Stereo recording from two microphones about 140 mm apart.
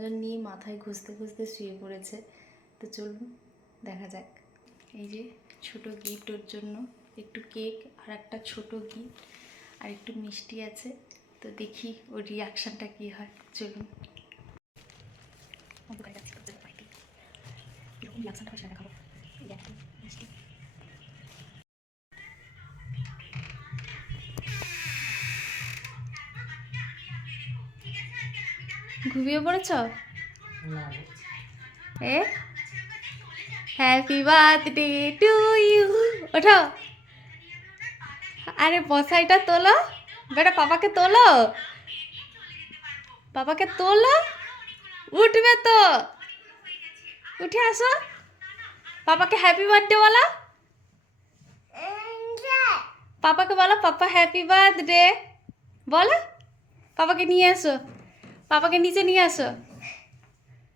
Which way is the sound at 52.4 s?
15° right (ahead or behind).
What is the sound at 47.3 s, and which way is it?
A woman's voice, centre (ahead or behind).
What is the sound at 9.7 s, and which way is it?
A woman's voice, 10° right (ahead or behind).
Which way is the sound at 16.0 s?
10° right (ahead or behind).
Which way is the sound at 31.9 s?
10° right (ahead or behind).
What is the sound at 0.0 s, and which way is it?
A woman's voice, 20° right (ahead or behind).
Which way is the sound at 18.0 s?
20° right (ahead or behind).